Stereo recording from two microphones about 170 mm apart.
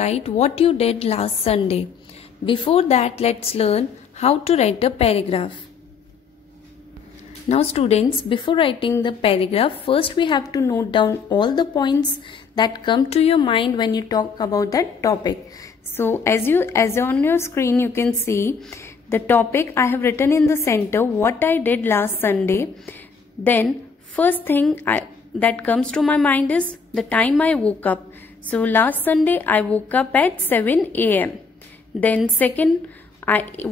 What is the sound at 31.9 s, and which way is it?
A woman's voice, centre (ahead or behind).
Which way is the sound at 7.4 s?
40° left (ahead or behind).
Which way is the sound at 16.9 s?
15° left (ahead or behind).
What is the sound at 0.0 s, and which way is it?
A woman's voice, 40° left (ahead or behind).